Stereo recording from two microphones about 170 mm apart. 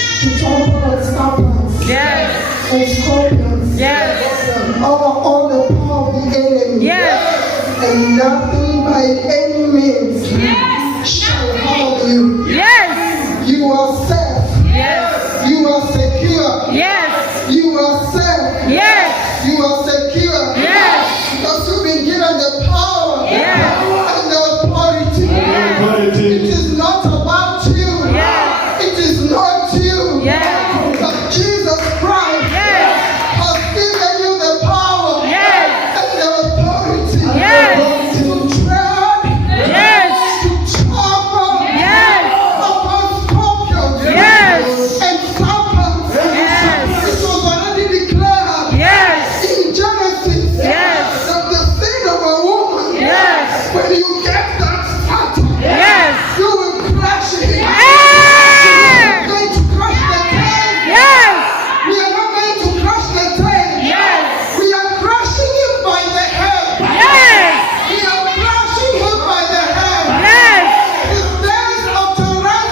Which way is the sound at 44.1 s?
10° right (ahead or behind).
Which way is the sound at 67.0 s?
10° right (ahead or behind).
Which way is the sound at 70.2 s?
10° right (ahead or behind).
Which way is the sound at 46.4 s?
15° right (ahead or behind).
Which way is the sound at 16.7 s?
10° right (ahead or behind).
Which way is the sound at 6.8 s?
10° right (ahead or behind).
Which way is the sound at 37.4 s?
10° right (ahead or behind).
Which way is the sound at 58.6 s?
10° right (ahead or behind).